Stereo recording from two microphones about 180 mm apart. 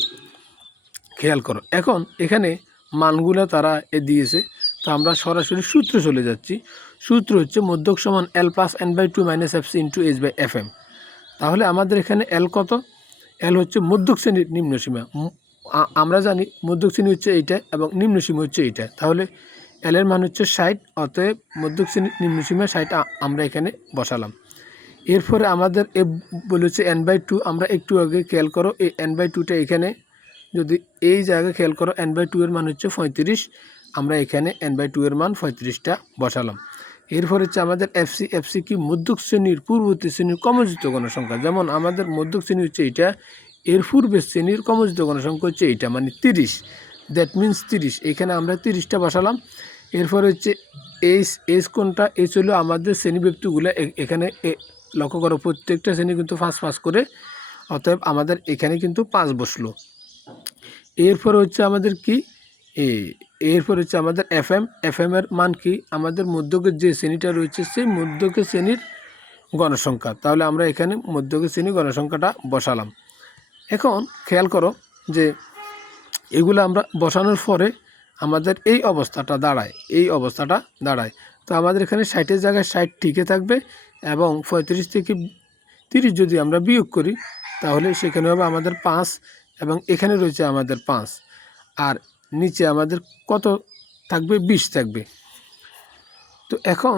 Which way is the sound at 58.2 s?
15° left (ahead or behind).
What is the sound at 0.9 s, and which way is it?
Speech, 10° left (ahead or behind).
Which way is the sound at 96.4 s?
20° left (ahead or behind).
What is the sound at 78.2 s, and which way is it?
Speech, 15° left (ahead or behind).